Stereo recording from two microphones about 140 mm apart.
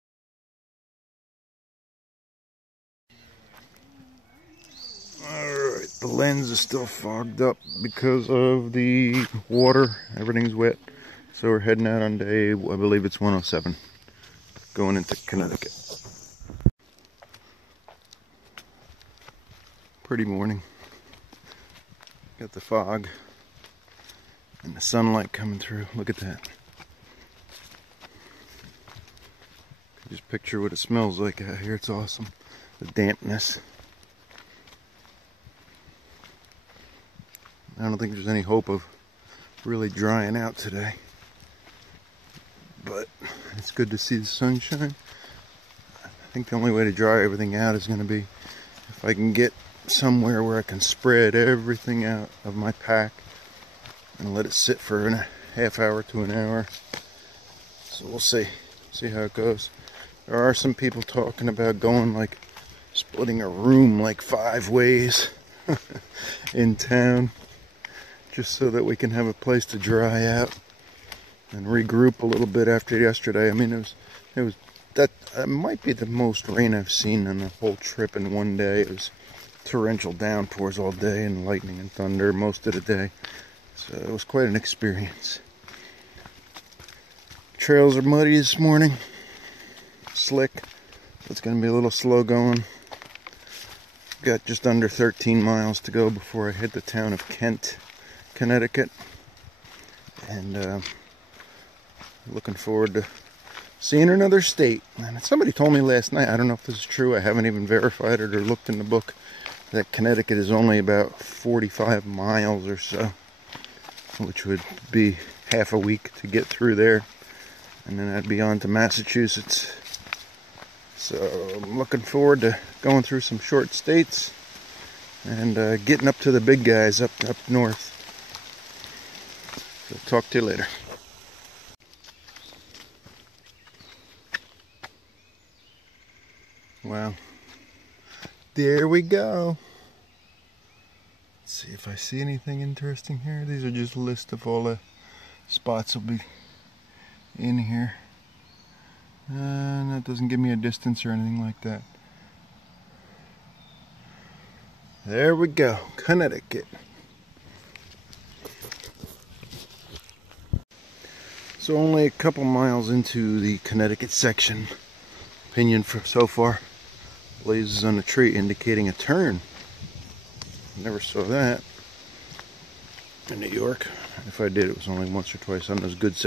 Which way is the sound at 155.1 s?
10° right (ahead or behind).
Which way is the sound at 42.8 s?
25° right (ahead or behind).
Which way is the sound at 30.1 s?
15° right (ahead or behind).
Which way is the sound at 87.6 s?
25° right (ahead or behind).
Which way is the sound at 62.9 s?
35° right (ahead or behind).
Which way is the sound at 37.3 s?
30° right (ahead or behind).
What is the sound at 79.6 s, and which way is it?
Speech, 15° right (ahead or behind).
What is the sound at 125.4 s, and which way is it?
Speech, 15° right (ahead or behind).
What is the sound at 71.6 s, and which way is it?
Speech, 25° right (ahead or behind).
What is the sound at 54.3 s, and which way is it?
Speech, 30° right (ahead or behind).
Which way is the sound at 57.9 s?
30° right (ahead or behind).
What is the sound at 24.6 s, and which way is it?
Speech, 15° right (ahead or behind).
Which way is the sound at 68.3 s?
25° right (ahead or behind).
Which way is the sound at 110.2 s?
30° right (ahead or behind).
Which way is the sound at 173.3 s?
40° right (ahead or behind).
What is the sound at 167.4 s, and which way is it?
Speech, 30° right (ahead or behind).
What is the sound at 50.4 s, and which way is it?
Speech, 20° right (ahead or behind).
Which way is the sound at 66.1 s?
35° right (ahead or behind).